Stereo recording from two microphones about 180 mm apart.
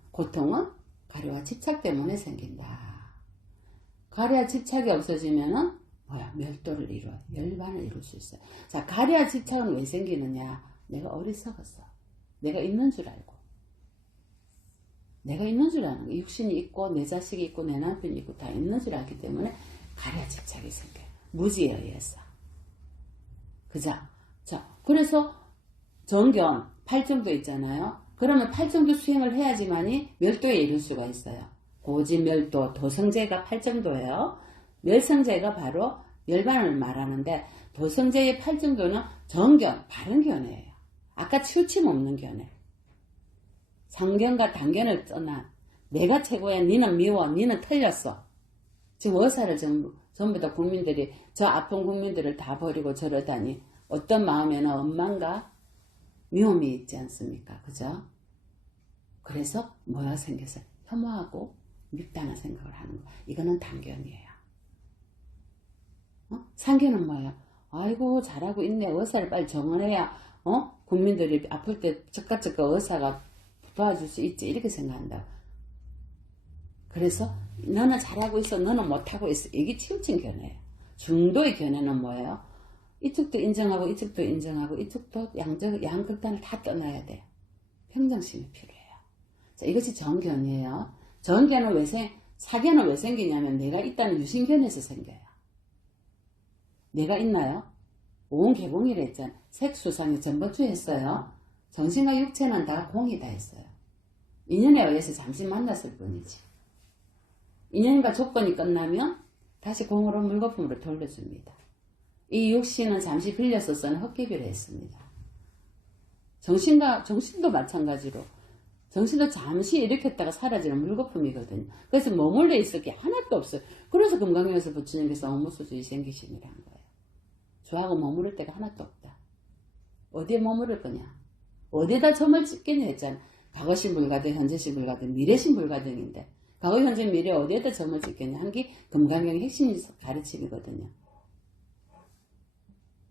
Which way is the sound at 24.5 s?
30° right (ahead or behind).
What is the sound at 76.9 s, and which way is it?
A woman's voice, 30° right (ahead or behind).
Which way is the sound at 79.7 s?
25° right (ahead or behind).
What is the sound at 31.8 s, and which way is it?
Speech, 20° right (ahead or behind).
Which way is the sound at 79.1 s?
50° right (ahead or behind).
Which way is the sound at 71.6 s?
25° right (ahead or behind).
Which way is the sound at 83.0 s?
25° right (ahead or behind).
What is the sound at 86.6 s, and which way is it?
Speech, 40° right (ahead or behind).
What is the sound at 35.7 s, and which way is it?
Speech, 30° right (ahead or behind).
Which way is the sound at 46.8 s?
45° right (ahead or behind).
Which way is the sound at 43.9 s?
30° right (ahead or behind).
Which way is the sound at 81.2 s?
25° right (ahead or behind).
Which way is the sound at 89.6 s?
25° right (ahead or behind).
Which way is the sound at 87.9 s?
25° right (ahead or behind).